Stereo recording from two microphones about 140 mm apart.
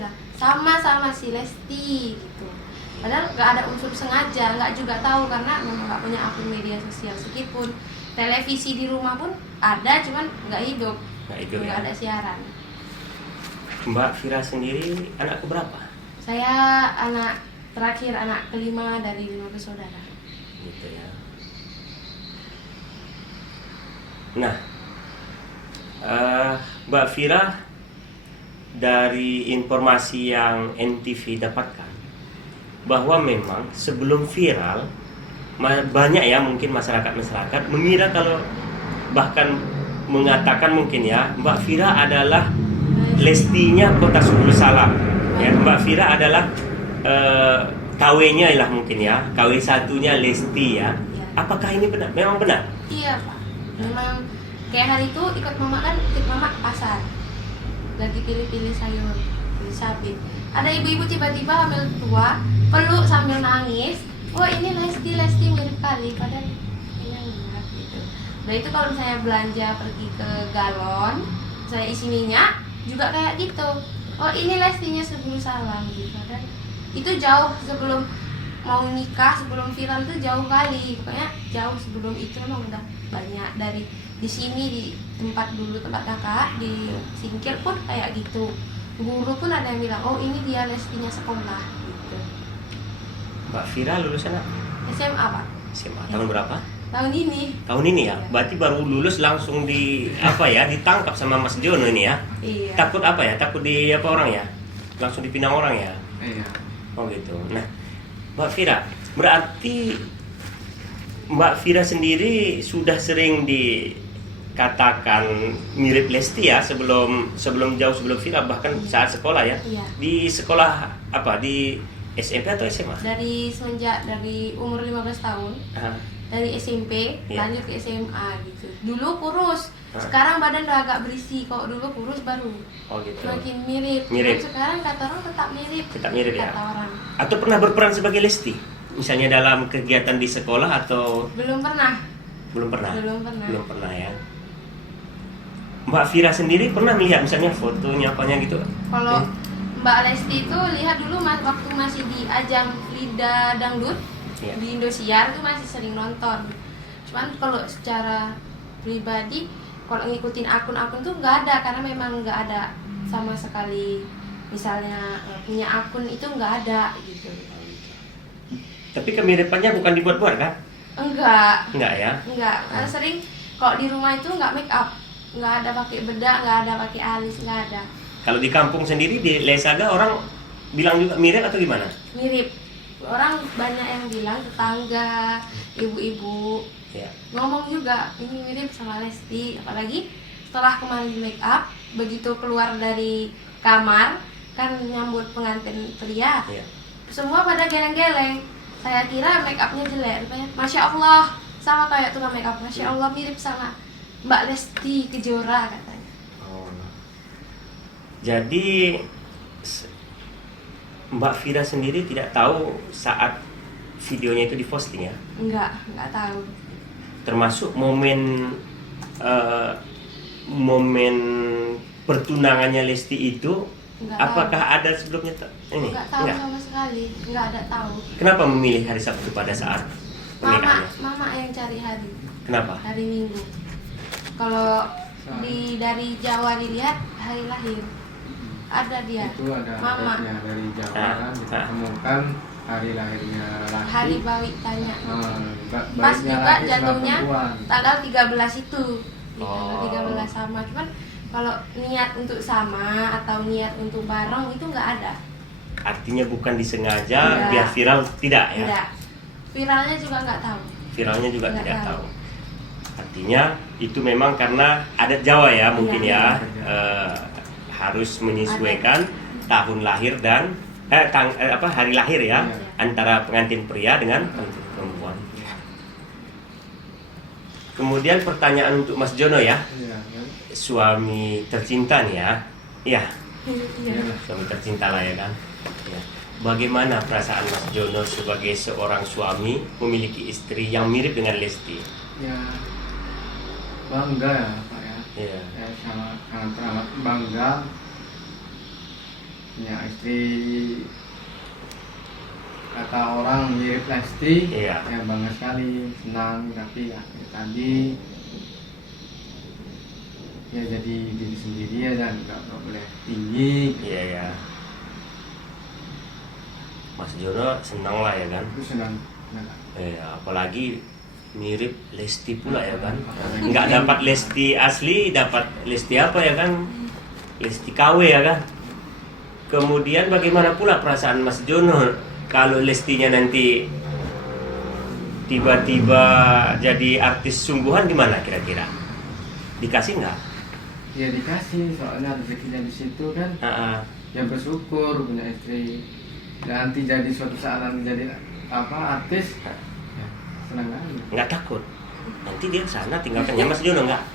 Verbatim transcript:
sama sama si Lesti gitu. Padahal nggak ada unsur sengaja, nggak juga tahu karena memang nggak punya akun media sosial. Meskipun televisi di rumah pun ada, cuman nggak hidup, nggak hidup, nggak ya? Ada siaran. Mbak Vira sendiri anak keberapa? Saya anak terakhir, anak kelima dari lima bersaudara. Gitu ya. Nah, uh, Mbak Vira, dari informasi yang N T V dapatkan bahwa memang sebelum viral banyak ya mungkin masyarakat-masyarakat mengira kalau bahkan mengatakan mungkin ya Mbak Vira adalah Lestinya Kota Subul Salam ya, Mbak Vira adalah uh, K W-nya lah mungkin ya, K W satunya Lesti ya. Apakah ini benar? Memang benar? Iya Pak, memang kayak hari itu ikut mama kan, ikut mama pasar lagi pilih-pilih sayur, pilih sapi. Ada ibu-ibu tiba-tiba hamil tua, peluk sambil nangis. Oh ini Lesti, Lesti mirip kali, padahal ini enggak gitu. Nah itu kalau misalnya belanja pergi ke galon, saya isi minyak juga kayak gitu. Oh ini Lestinya Subul Salam gitu. Dan itu jauh sebelum mau nikah, sebelum viral itu jauh kali. Pokoknya jauh sebelum itu memang udah banyak dari di sini di tempat dulu tempat kakak di Singkil pun kayak gitu. Guru pun ada yang bilang, oh ini dia Lestinya sekolah gitu. Mbak Vira lulusan apa? S M A Pak. S M A tahun berapa? Tahun ini. Tahun ini ya? Berarti baru lulus langsung di apa ya? Ditangkap sama Mas Jono ini ya? Iya. Takut apa ya? Takut di apa orang ya? Langsung dipinang orang ya? Iya. Oh gitu. Nah, Mbak Vira, berarti Mbak Vira sendiri sudah sering dikatakan mirip Lesti ya sebelum sebelum jauh sebelum viral, bahkan saat sekolah ya? Iya. Di sekolah apa? Di S M P atau S M A? Dari semenjak dari umur lima belas tahun. Aha. Dari S M P yeah. lanjut ke S M A gitu. Dulu kurus, Hah? sekarang badan udah agak berisi. Kok dulu kurus baru. Oh gitu. Makin mirip. Mirip. Dan sekarang kata orang tetap mirip. Tetap mirip kata ya. Orang. Atau pernah berperan sebagai Lesti? Misalnya dalam kegiatan di sekolah atau? Belum pernah. Belum pernah. Belum pernah. Belum pernah ya. Mbak Vira sendiri pernah melihat misalnya fotonya apanya gitu? Kalau hmm. Mbak Lesti itu lihat dulu mas, waktu masih di ajang Lida Dangdut. Yeah. Di Indosiar tuh masih sering nonton. Cuman kalau secara pribadi kalau ngikutin akun-akun tuh nggak ada, karena memang nggak ada sama sekali. Misalnya punya akun itu nggak ada gitu. Tapi kemiripannya bukan dibuat-buat kan? Enggak. Enggak ya? Enggak. Karena sering kalau di rumah itu nggak make up, nggak ada pakai bedak, nggak ada pakai alis, nggak ada. Kalau di kampung sendiri di Lesaga orang bilang juga mirip atau gimana? Mirip. Orang banyak yang bilang, tetangga, ibu-ibu ya. Ngomong juga ini mirip sama Lesti. Apalagi setelah kemarin di make up, begitu keluar dari kamar kan nyambut pengantin pria ya. Semua pada geleng-geleng. Saya kira make upnya jelek, rupanya Masya Allah, sama kayak tukang make up. Masya Allah, mirip sama Mbak Lesti Kejora katanya. Oh. Jadi Mbak Fira sendiri tidak tahu saat videonya itu diposting ya? Enggak, enggak tahu. Termasuk momen uh, momen pertunangannya Lesti itu, enggak apakah tahu. Ada sebelumnya? Ini? Enggak tahu enggak. Sama sekali, enggak ada tahu. Kenapa memilih hari Sabtu pada saat pernikahannya? Mama, mama yang cari hari. Kenapa? Hari Minggu. Kalau di dari Jawa dilihat hari lahir. Ada dia. Itu ada adanya dari Jawa ah, kan ditemukan hari lahirnya laki. Hari bawi tanya. Ah, pas juga jatuhnya tanggal tiga belas itu. Di tanggal tiga belas sama. Cuman kalau niat untuk sama atau niat untuk bareng itu nggak ada. Artinya bukan disengaja enggak. Biar viral tidak ya? Tidak. Viralnya juga nggak tahu. Viralnya juga enggak tidak tahu. tahu. Artinya itu memang karena adat Jawa ya mungkin ya. ya. Uh, harus menyesuaikan ada. Tahun lahir dan eh, tang, eh, apa hari lahir ya, ya antara pengantin pria dengan pengantin perempuan. Kemudian pertanyaan untuk Mas Jono ya, ya, ya. Suami tercinta nih ya, ya, ya. Suami tercinta lah ya kan. Ya. Bagaimana perasaan Mas Jono sebagai seorang suami memiliki istri yang mirip dengan Lesti? Ya, bangga ya. Yeah. Ya, sangat sangat amat bangga punya istri kata orang mirip Lesti. Yeah. Ya bangga sekali, senang, tapi ya tadi ya jadi diri sendiri aja, nggak nggak boleh tinggi. Iya yeah, ya. Yeah. Mas Jono senang lah ya kan? Senang. Iya, apalagi mirip Lesti pula ya kan, nggak dapat Lesti asli, dapat Lesti apa ya kan, Lesti K W ya kan. Kemudian bagaimana pula perasaan Mas Jono kalau Lestinya nanti tiba-tiba jadi artis sungguhan, gimana kira-kira? Dikasih nggak? Ya dikasih, soalnya rezekinya di situ kan. Uh-uh. Yang bersyukur punya istri, dan nanti jadi suatu saat nanti jadi apa artis. Nggak takut nanti dia sana tinggalkannya Mas Jono nggak?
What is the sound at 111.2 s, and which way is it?
Speech, 65° right (ahead or behind).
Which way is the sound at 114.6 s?
60° right (ahead or behind).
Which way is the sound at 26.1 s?
60° right (ahead or behind).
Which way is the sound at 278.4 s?
60° right (ahead or behind).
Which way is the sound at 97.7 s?
60° right (ahead or behind).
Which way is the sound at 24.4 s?
60° right (ahead or behind).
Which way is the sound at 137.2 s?
60° right (ahead or behind).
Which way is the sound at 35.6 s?
60° right (ahead or behind).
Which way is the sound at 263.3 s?
55° right (ahead or behind).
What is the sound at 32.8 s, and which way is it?
Speech, 60° right (ahead or behind).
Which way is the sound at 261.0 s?
60° right (ahead or behind).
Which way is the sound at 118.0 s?
60° right (ahead or behind).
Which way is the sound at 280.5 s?
55° right (ahead or behind).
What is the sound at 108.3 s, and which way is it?
Speech, 60° right (ahead or behind).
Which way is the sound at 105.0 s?
55° right (ahead or behind).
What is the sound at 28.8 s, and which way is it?
Speech, 60° right (ahead or behind).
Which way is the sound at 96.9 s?
30° left (ahead or behind).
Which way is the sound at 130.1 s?
30° left (ahead or behind).